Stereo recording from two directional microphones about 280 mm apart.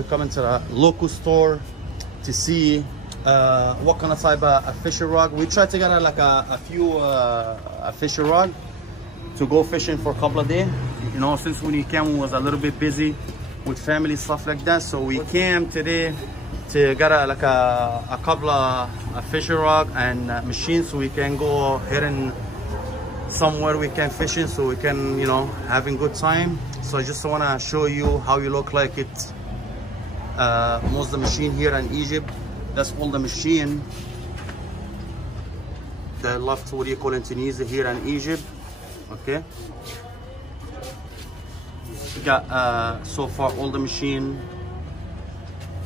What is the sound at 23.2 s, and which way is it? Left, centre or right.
Speech, centre.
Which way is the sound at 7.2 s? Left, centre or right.
Centre.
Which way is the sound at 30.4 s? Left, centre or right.
Centre.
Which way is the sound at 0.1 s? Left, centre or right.
Centre.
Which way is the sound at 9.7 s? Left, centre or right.
Centre.